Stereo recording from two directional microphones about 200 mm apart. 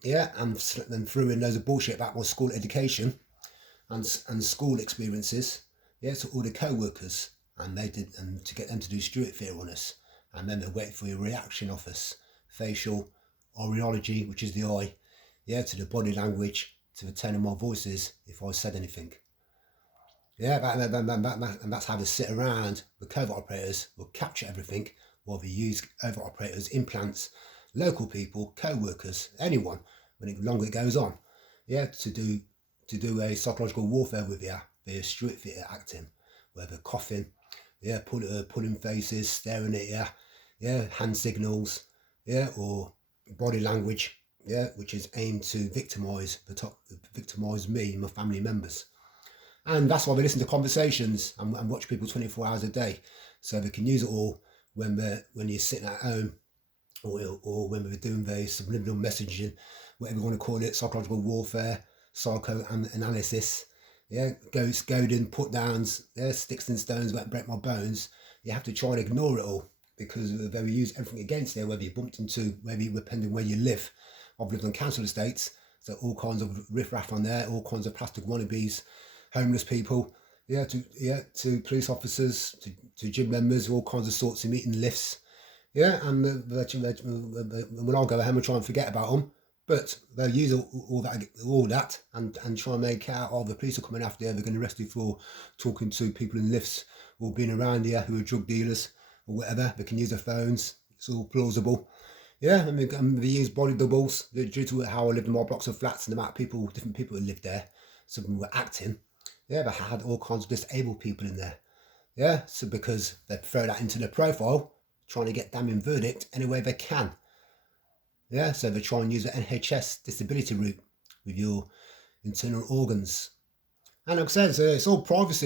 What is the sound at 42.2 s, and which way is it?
Speech, 30° right (ahead or behind).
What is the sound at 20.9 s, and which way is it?
Speech, 30° right (ahead or behind).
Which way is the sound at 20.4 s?
30° right (ahead or behind).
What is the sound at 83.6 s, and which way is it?
Speech, 30° right (ahead or behind).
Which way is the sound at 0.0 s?
35° right (ahead or behind).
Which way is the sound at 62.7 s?
30° right (ahead or behind).